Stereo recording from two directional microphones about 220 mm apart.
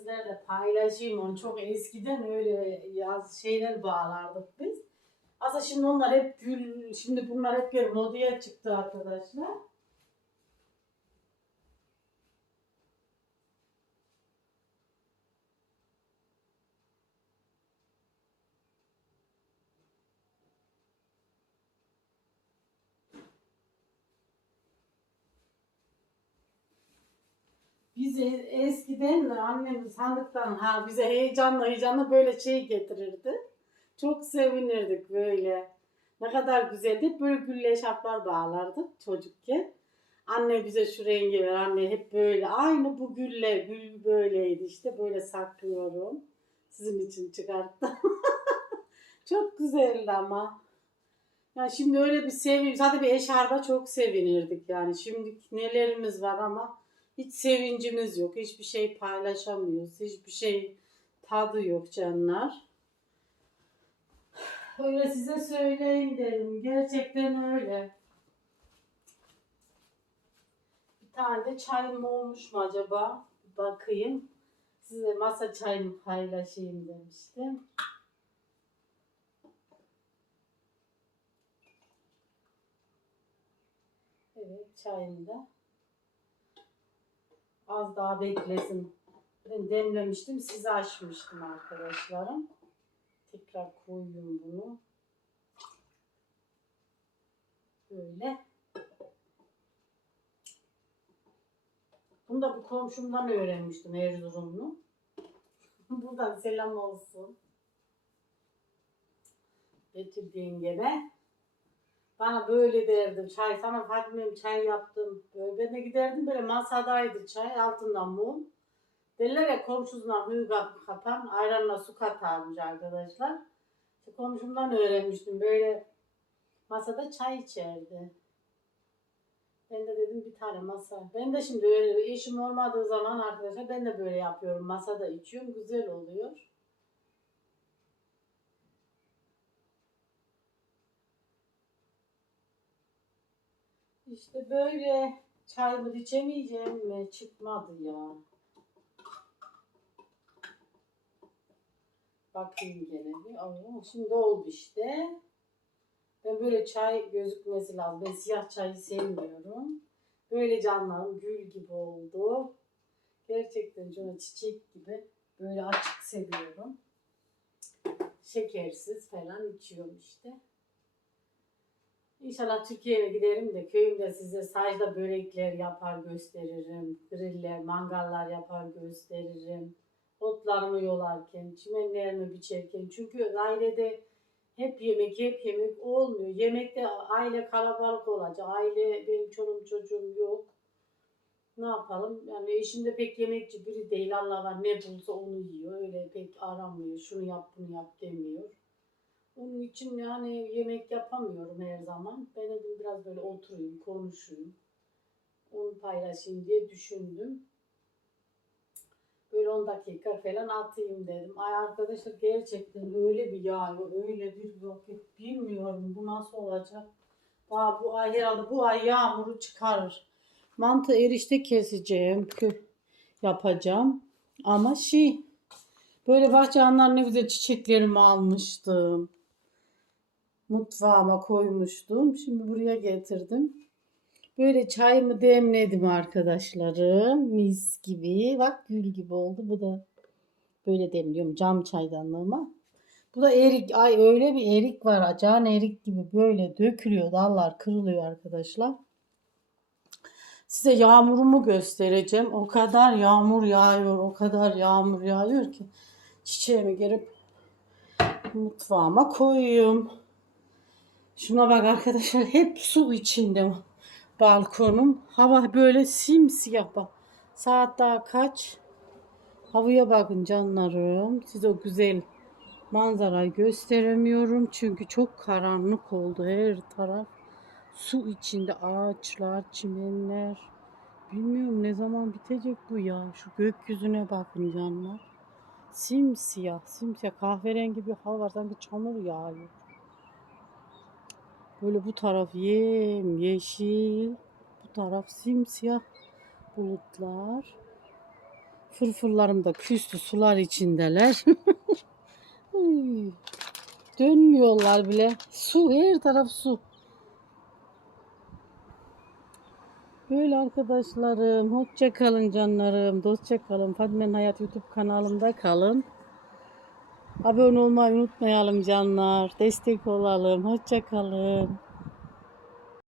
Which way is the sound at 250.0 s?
40° right (ahead or behind).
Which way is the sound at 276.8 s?
50° right (ahead or behind).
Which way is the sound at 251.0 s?
35° right (ahead or behind).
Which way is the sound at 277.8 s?
50° right (ahead or behind).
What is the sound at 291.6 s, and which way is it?
A woman's voice, 30° right (ahead or behind).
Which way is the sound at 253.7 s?
45° right (ahead or behind).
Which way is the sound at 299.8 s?
50° right (ahead or behind).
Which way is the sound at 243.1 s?
40° right (ahead or behind).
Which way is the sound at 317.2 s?
40° right (ahead or behind).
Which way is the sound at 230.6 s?
45° right (ahead or behind).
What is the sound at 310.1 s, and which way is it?
Speech, 40° right (ahead or behind).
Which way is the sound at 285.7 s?
30° right (ahead or behind).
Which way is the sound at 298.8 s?
45° right (ahead or behind).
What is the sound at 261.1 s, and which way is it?
Speech, 40° right (ahead or behind).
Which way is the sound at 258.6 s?
30° right (ahead or behind).